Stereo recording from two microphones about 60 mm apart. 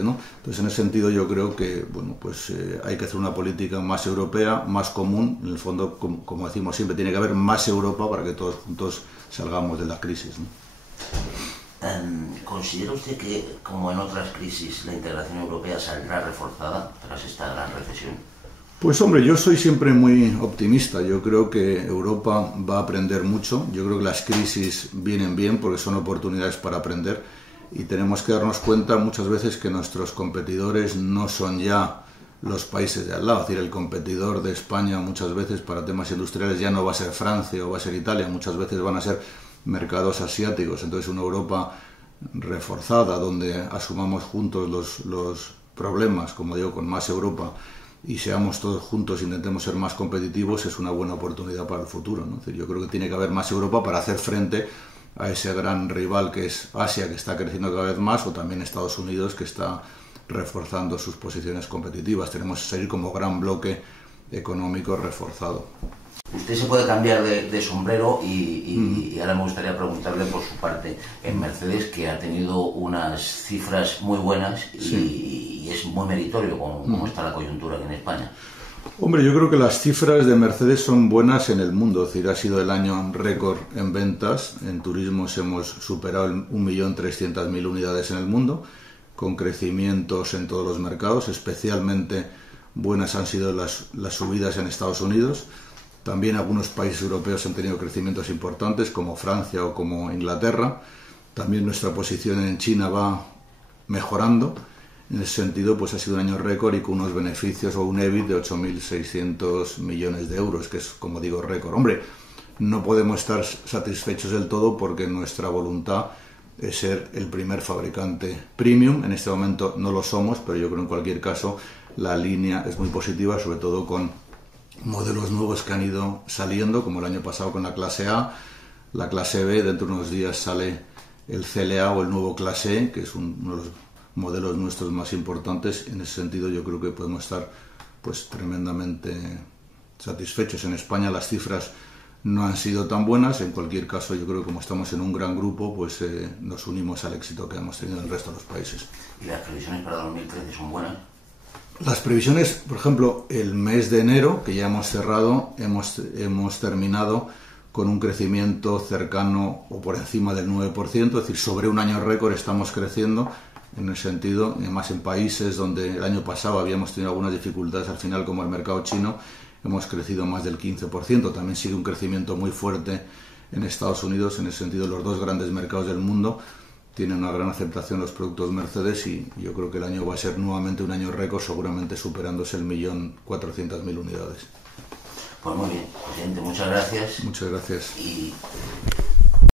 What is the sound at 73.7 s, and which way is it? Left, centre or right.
Speech, right.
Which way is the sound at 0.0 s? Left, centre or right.
Centre.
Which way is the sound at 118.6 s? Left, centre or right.
Centre.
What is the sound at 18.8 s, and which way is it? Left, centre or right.
Speech, centre.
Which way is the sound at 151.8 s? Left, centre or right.
Centre.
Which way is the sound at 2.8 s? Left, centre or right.
Centre.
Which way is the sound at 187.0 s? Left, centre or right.
Centre.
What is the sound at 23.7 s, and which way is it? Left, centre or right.
Speech, centre.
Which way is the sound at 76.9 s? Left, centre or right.
Centre.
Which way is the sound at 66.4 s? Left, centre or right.
Right.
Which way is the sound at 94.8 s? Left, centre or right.
Centre.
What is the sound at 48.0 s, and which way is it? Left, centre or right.
Speech, centre.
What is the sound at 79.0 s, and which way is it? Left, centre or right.
Speech, centre.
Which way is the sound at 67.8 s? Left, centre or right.
Right.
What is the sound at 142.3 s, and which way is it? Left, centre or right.
Speech, centre.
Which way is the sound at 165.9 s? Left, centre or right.
Centre.